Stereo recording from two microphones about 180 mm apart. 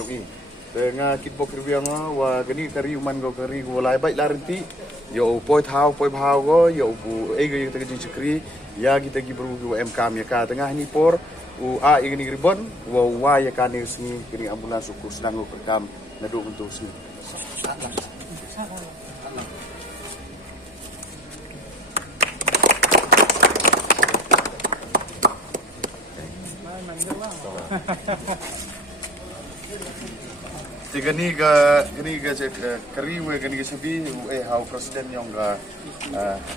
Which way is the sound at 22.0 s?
35° right (ahead or behind).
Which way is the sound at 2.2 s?
5° left (ahead or behind).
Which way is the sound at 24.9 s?
50° right (ahead or behind).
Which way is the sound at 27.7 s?
30° right (ahead or behind).